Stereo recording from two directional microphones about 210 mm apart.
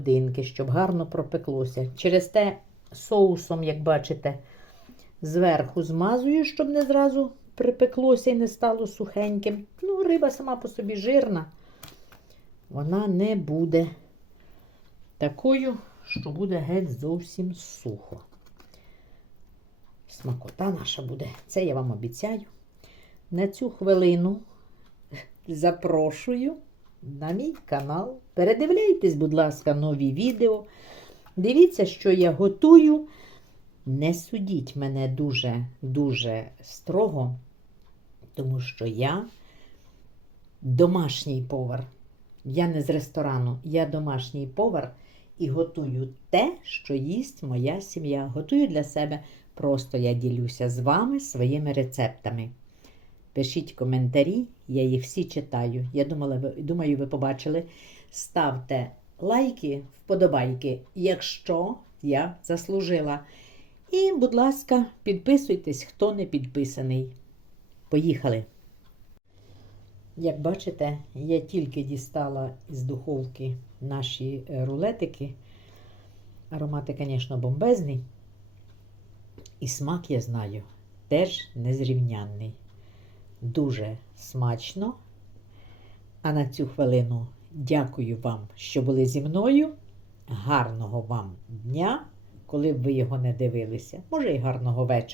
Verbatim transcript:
Динки, щоб гарно пропеклося. Через те соусом, як бачите, зверху змазую, щоб не зразу припеклося і не стало сухеньким. Ну, риба сама по собі жирна. Вона не буде такою, що буде геть зовсім сухо. Смакота наша буде. Це я вам обіцяю. На цю хвилину запрошую на мій канал. Передивляйтесь, будь ласка, нові відео. Дивіться, що я готую. Не судіть мене дуже-дуже строго, тому що я домашній повар. Я не з ресторану, я домашній повар і готую те, що їсть моя сім'я. Готую для себе. Просто я ділюся з вами своїми рецептами. Пишіть коментарі, я їх всі читаю. Я думала, ви, думаю, ви побачили. Ставте лайки, вподобайки, якщо я заслужила. І, будь ласка, підписуйтесь, хто не підписаний. Поїхали! Як бачите, я тільки дістала із духовки наші рулетики. Аромати, звісно, бомбезні. І смак, я знаю, теж незрівнянний. Дуже смачно. А на цю хвилину дякую вам, що були зі мною. Гарного вам дня, коли б ви його не дивилися. Може, і гарного вечора.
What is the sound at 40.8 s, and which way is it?
Speech, 35° right (ahead or behind).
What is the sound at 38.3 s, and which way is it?
Speech, 30° right (ahead or behind).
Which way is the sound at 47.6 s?
35° right (ahead or behind).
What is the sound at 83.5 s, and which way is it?
Speech, 30° right (ahead or behind).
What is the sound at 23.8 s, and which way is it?
Speech, 25° right (ahead or behind).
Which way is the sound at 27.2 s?
15° right (ahead or behind).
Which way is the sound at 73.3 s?
30° right (ahead or behind).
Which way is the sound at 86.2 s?
35° right (ahead or behind).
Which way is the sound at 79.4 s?
30° right (ahead or behind).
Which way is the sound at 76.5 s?
35° right (ahead or behind).